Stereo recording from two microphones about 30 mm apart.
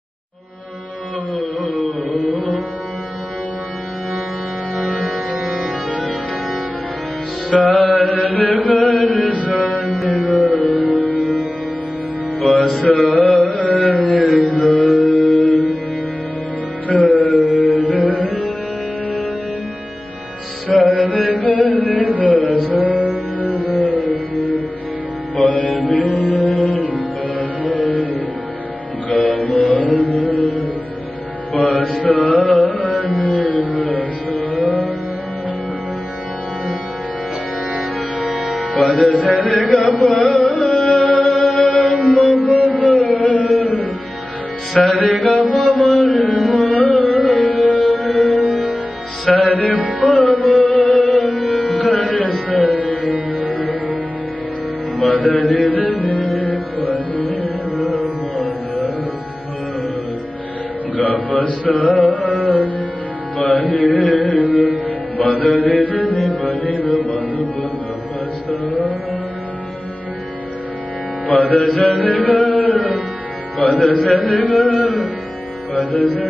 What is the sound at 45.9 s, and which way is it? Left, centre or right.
Music, left.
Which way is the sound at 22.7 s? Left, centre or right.
Right.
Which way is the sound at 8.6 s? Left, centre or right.
Left.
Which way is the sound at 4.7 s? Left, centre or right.
Right.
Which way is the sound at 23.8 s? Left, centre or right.
Left.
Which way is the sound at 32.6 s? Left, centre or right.
Left.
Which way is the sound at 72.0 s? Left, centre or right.
Left.